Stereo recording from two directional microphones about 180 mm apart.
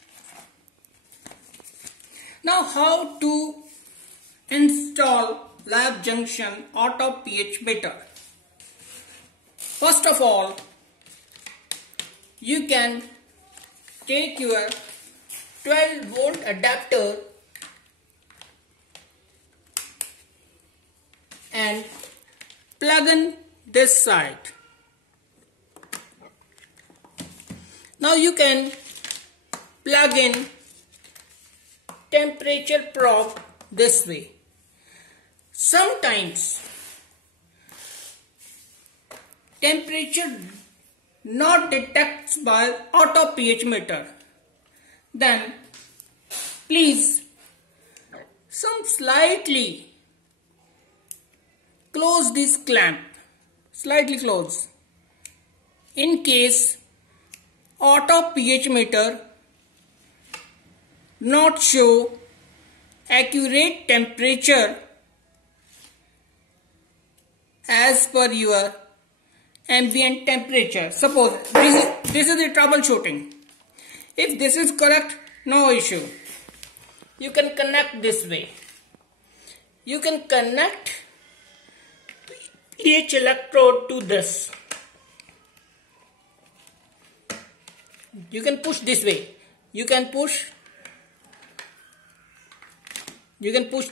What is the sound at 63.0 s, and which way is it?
A woman's voice, 65° left (ahead or behind).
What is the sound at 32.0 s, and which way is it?
A woman's voice, 90° left.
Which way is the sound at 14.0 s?
80° left.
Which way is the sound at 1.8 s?
60° left (ahead or behind).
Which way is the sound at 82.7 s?
80° left.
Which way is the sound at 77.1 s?
90° left.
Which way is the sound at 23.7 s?
80° left.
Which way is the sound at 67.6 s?
70° left (ahead or behind).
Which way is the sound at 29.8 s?
90° left.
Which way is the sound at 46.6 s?
50° left (ahead or behind).